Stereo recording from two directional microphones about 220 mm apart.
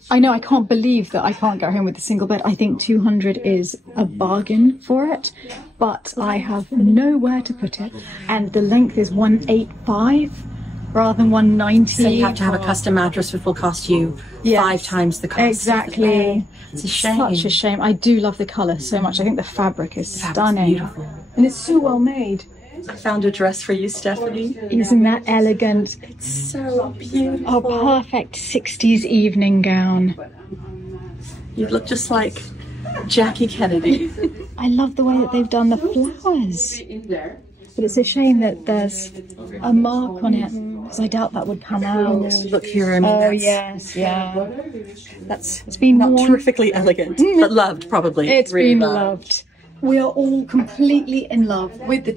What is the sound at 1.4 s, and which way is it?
Speech, 15° right (ahead or behind).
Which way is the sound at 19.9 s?
30° right (ahead or behind).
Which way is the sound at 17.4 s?
30° right (ahead or behind).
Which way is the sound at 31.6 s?
Centre (ahead or behind).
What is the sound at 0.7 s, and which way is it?
Speech, 30° right (ahead or behind).